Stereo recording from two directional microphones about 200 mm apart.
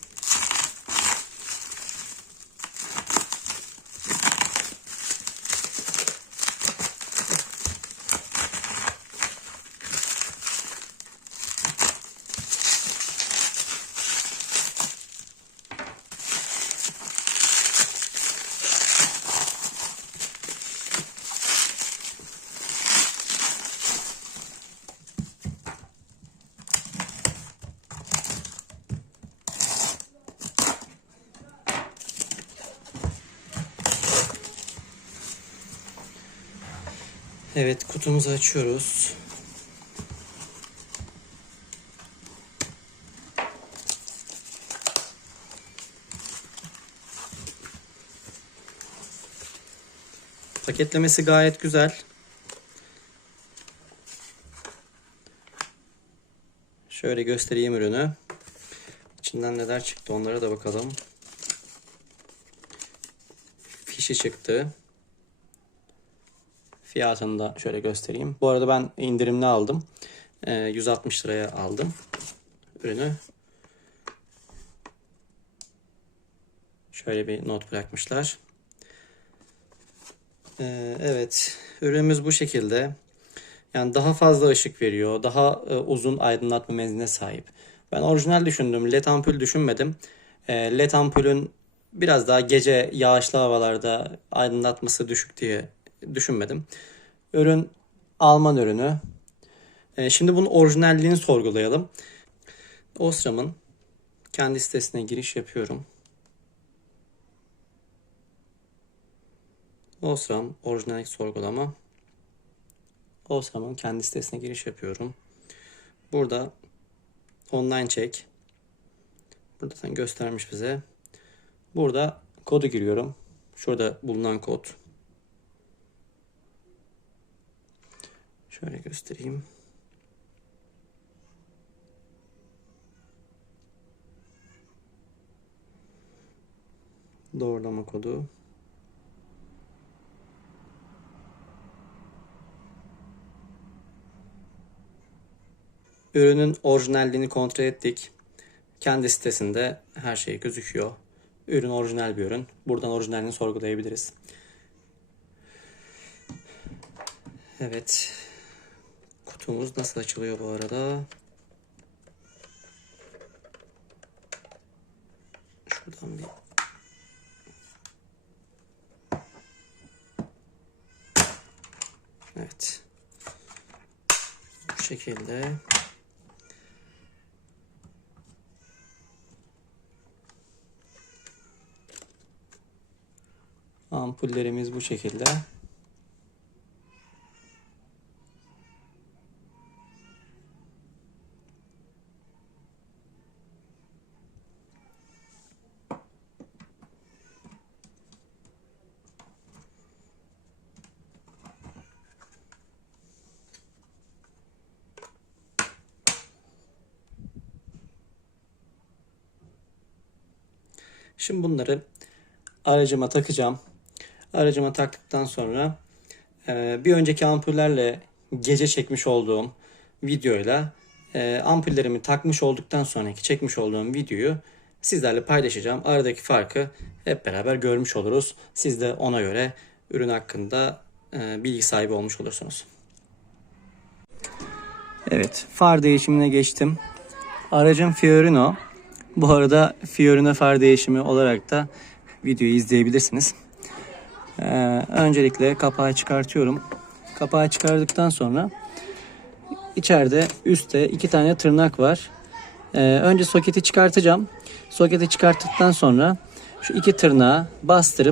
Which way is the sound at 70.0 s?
35° left (ahead or behind).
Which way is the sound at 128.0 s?
25° left (ahead or behind).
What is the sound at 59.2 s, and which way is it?
Speech, 55° left (ahead or behind).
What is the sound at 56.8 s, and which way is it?
Speech, 40° left (ahead or behind).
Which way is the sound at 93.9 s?
35° left (ahead or behind).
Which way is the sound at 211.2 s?
50° left (ahead or behind).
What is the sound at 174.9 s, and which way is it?
Speech, 55° left (ahead or behind).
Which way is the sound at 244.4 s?
15° right (ahead or behind).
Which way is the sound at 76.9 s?
35° left (ahead or behind).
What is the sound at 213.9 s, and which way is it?
Speech, 35° left (ahead or behind).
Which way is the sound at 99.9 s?
45° left (ahead or behind).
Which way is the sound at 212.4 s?
30° left (ahead or behind).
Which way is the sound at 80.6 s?
55° left (ahead or behind).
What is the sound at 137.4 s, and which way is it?
Speech, 55° left (ahead or behind).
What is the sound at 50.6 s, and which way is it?
Speech, 55° left (ahead or behind).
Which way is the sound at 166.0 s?
55° left (ahead or behind).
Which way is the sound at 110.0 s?
50° left (ahead or behind).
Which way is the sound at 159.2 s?
55° left (ahead or behind).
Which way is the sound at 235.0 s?
10° right (ahead or behind).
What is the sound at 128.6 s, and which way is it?
Speech, 50° left (ahead or behind).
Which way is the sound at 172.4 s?
50° left (ahead or behind).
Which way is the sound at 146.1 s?
45° left (ahead or behind).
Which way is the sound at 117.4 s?
45° left (ahead or behind).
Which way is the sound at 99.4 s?
25° left (ahead or behind).